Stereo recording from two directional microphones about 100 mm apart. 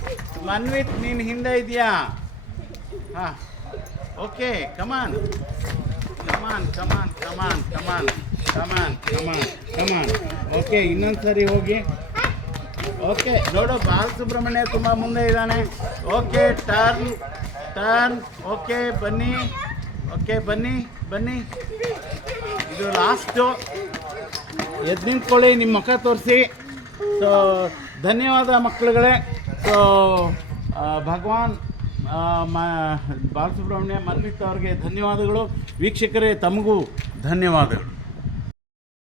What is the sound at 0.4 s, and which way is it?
Speech, 10° right (ahead or behind).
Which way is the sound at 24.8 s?
50° right (ahead or behind).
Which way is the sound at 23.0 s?
10° left (ahead or behind).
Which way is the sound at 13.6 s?
45° right (ahead or behind).